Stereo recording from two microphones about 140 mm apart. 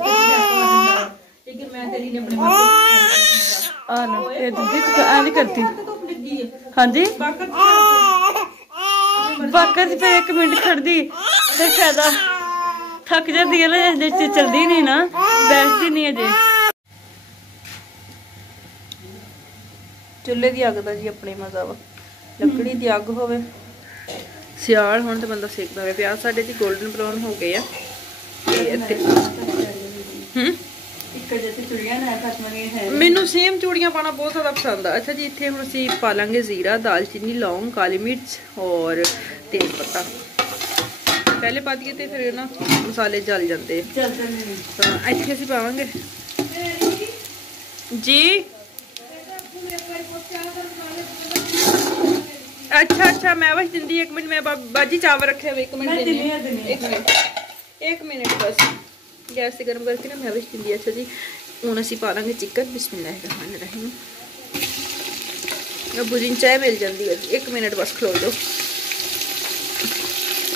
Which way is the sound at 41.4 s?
20° right (ahead or behind).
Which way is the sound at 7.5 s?
40° right (ahead or behind).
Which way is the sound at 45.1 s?
5° right (ahead or behind).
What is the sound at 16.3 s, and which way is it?
Baby cry, 30° right (ahead or behind).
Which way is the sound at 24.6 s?
25° right (ahead or behind).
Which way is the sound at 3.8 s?
20° right (ahead or behind).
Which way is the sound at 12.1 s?
35° right (ahead or behind).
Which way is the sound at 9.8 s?
25° right (ahead or behind).